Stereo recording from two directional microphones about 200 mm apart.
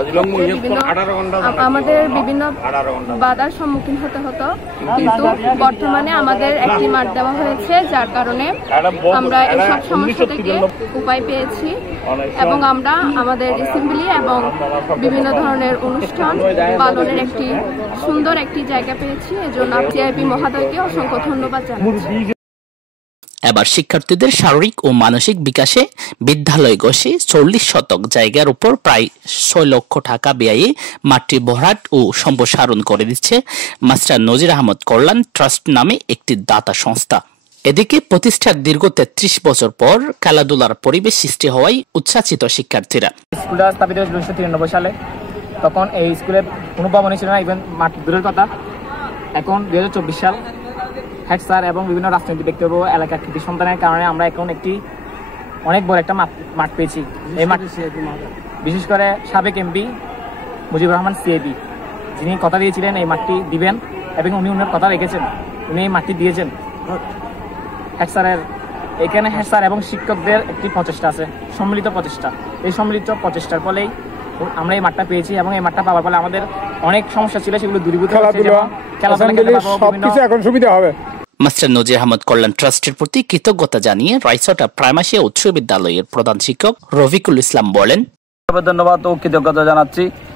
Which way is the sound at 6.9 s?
10° right (ahead or behind).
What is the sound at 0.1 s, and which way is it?
Speech, 10° left (ahead or behind).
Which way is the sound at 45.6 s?
15° right (ahead or behind).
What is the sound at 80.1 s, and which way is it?
Speech, 45° right (ahead or behind).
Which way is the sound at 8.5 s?
5° left (ahead or behind).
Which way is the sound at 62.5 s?
25° right (ahead or behind).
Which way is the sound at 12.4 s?
5° right (ahead or behind).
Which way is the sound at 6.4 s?
15° left (ahead or behind).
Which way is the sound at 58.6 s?
20° right (ahead or behind).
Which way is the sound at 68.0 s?
20° right (ahead or behind).